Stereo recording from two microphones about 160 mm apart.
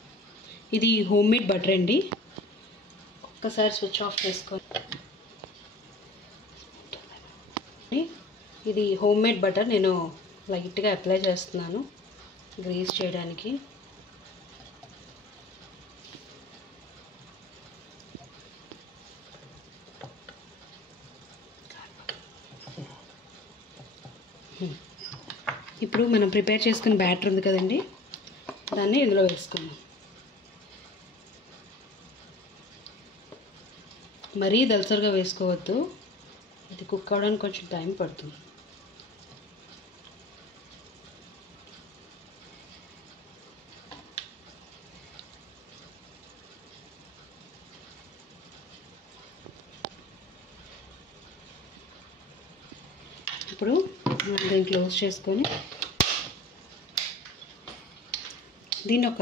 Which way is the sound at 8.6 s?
70° left (ahead or behind).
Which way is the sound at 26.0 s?
90° left.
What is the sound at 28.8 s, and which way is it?
Speech, 90° left.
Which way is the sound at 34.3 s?
90° left.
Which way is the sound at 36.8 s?
90° left.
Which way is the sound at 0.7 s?
90° left.